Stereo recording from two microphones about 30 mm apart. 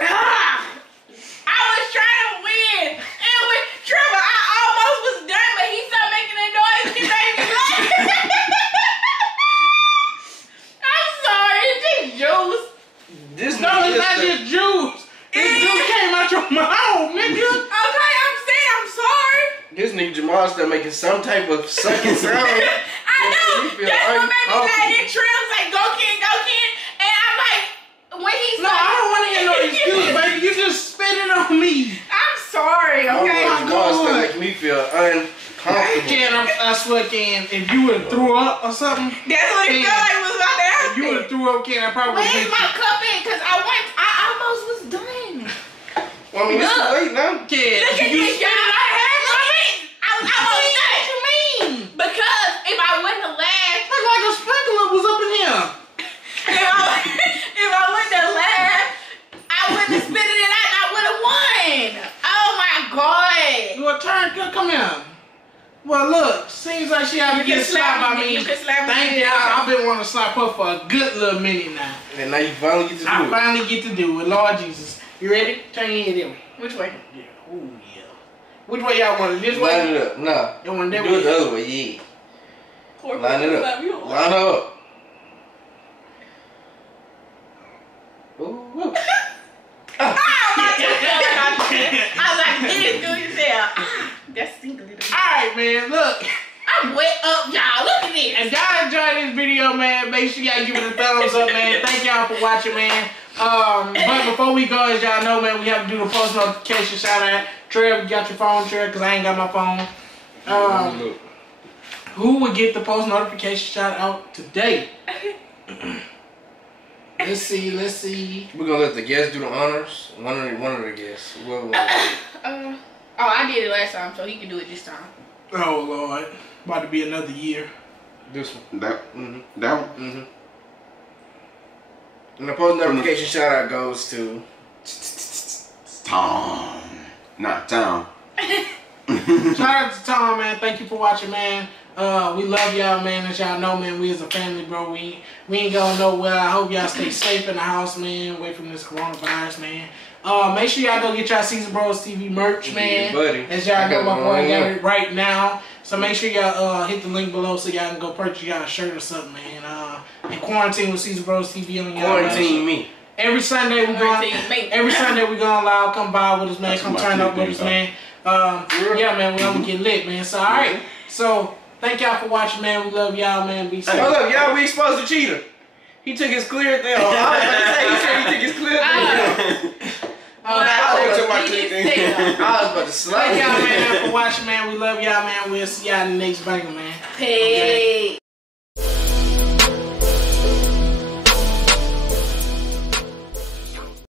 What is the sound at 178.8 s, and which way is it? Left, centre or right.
Speech, centre.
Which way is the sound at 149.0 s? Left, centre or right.
Centre.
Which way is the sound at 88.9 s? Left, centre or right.
Centre.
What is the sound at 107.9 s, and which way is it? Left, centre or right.
A man's voice, left.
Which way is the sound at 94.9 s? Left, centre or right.
Left.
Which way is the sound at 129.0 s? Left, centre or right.
Left.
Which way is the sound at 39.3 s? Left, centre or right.
Centre.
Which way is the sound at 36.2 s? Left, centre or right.
Left.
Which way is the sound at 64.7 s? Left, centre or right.
Left.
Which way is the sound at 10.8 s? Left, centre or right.
Left.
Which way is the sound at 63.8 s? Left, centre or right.
Left.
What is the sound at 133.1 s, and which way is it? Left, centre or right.
Speech, centre.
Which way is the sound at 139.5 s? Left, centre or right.
Left.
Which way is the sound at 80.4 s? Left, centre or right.
Left.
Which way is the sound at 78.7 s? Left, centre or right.
Left.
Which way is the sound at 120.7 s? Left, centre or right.
Centre.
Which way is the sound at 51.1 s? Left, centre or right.
Left.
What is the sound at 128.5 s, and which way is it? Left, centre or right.
Speech, centre.